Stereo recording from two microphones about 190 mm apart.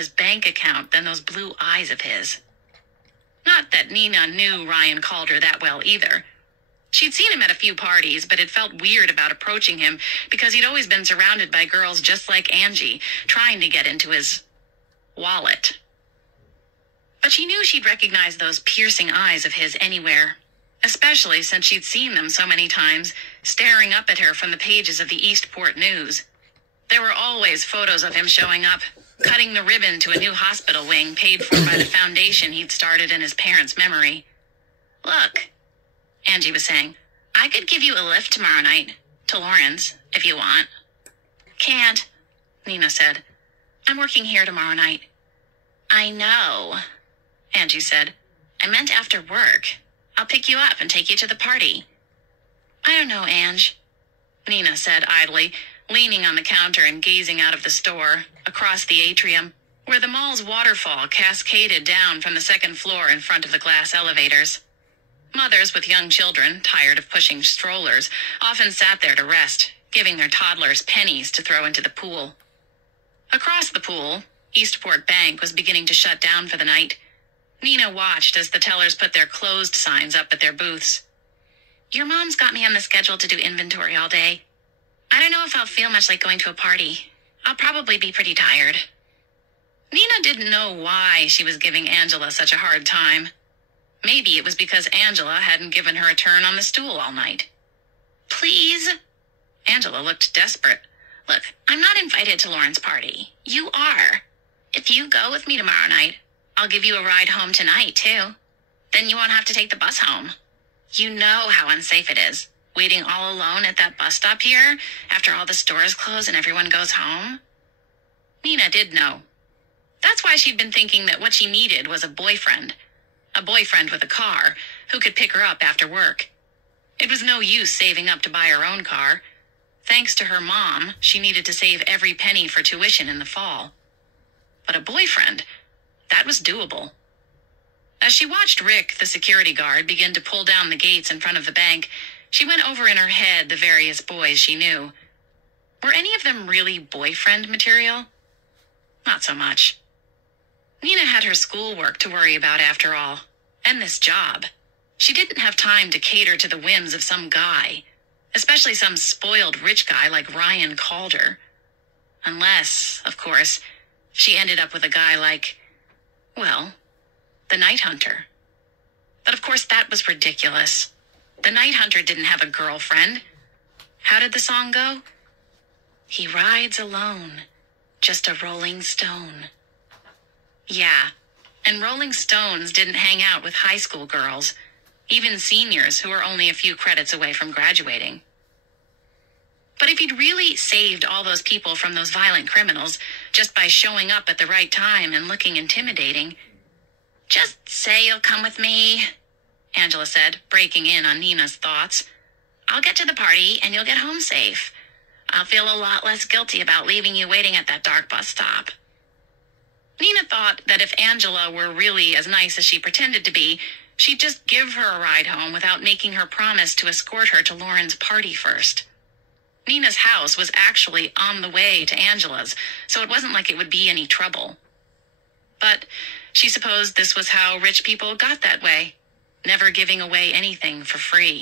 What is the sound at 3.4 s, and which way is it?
Speech, 40° right (ahead or behind).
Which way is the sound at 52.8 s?
35° right (ahead or behind).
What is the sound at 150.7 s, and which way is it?
Speech, 35° right (ahead or behind).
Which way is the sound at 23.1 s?
35° right (ahead or behind).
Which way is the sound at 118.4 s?
35° right (ahead or behind).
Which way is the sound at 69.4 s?
35° right (ahead or behind).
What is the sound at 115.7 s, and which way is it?
A woman's voice, 35° right (ahead or behind).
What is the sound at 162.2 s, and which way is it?
Speech, 35° right (ahead or behind).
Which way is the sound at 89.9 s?
35° right (ahead or behind).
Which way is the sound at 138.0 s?
35° right (ahead or behind).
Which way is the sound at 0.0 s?
35° right (ahead or behind).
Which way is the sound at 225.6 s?
35° right (ahead or behind).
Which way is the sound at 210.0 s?
35° right (ahead or behind).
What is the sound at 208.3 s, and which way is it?
Throat clearing, 35° right (ahead or behind).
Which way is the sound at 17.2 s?
35° right (ahead or behind).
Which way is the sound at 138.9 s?
35° right (ahead or behind).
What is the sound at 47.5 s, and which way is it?
A woman's voice, 35° right (ahead or behind).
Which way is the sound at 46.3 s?
35° right (ahead or behind).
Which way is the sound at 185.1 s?
35° right (ahead or behind).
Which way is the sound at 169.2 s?
35° right (ahead or behind).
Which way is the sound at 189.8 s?
35° right (ahead or behind).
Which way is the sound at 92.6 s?
35° right (ahead or behind).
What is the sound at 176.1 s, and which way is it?
Speech, 35° right (ahead or behind).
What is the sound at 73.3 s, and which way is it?
Speech, 35° right (ahead or behind).